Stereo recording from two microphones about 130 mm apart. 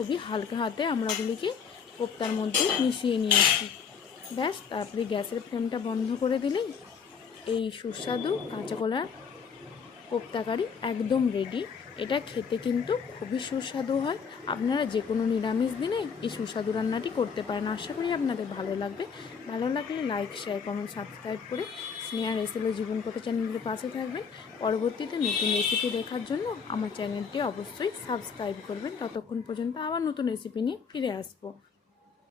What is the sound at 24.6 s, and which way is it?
Speech, 35° left (ahead or behind).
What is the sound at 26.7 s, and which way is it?
Speech, 40° left (ahead or behind).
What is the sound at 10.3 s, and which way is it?
A woman's voice, 40° left (ahead or behind).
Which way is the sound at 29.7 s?
35° left (ahead or behind).